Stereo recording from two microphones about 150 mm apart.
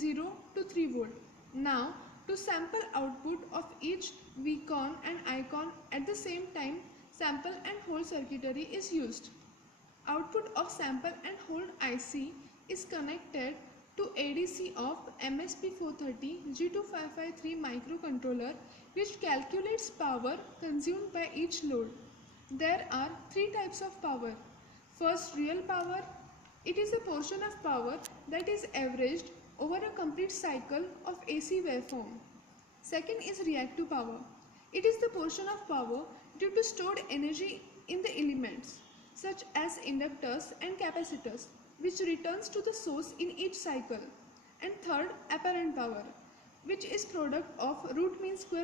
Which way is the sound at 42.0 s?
65° left (ahead or behind).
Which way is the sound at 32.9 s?
60° left (ahead or behind).